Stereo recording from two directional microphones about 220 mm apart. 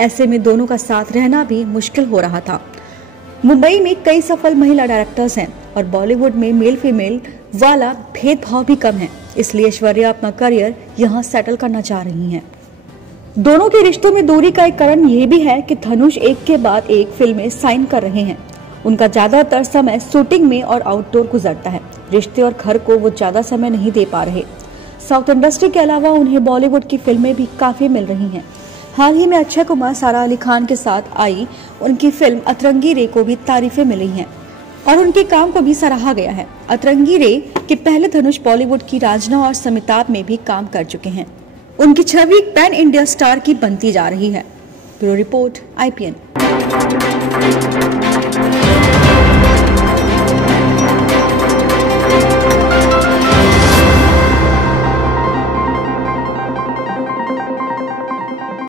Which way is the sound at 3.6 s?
35° right (ahead or behind).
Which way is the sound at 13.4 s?
25° right (ahead or behind).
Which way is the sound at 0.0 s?
40° right (ahead or behind).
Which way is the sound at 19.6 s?
25° right (ahead or behind).